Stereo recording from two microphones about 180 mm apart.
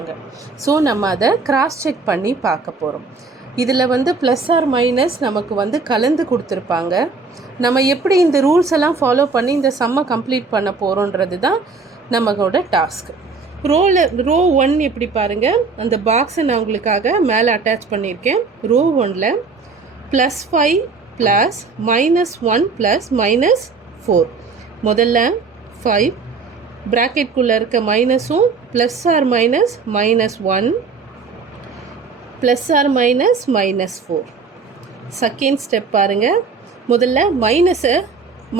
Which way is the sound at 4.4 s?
30° right (ahead or behind).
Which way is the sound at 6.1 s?
20° right (ahead or behind).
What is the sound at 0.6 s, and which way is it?
Speech, 20° right (ahead or behind).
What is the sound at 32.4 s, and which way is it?
A woman's voice, 45° right (ahead or behind).